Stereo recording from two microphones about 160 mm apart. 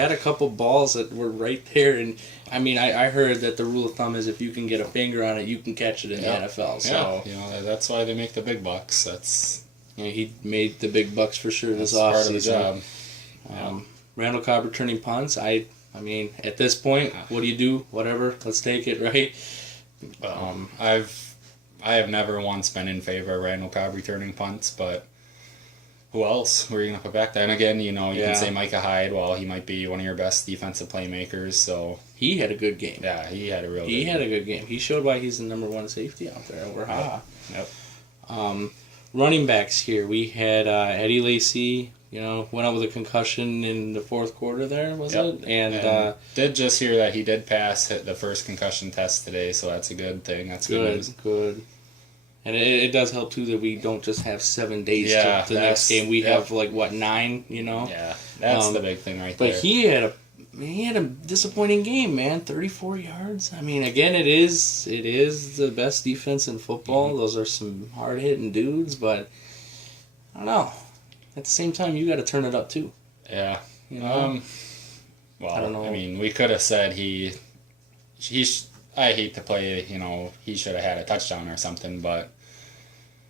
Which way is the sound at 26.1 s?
55° right (ahead or behind).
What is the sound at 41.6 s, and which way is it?
Speech, 45° right (ahead or behind).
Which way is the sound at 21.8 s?
55° right (ahead or behind).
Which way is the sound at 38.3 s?
40° right (ahead or behind).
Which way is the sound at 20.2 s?
50° right (ahead or behind).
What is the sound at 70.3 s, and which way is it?
Speech, 45° right (ahead or behind).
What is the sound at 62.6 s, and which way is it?
Speech, 45° right (ahead or behind).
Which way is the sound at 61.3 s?
40° right (ahead or behind).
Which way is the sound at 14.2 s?
50° right (ahead or behind).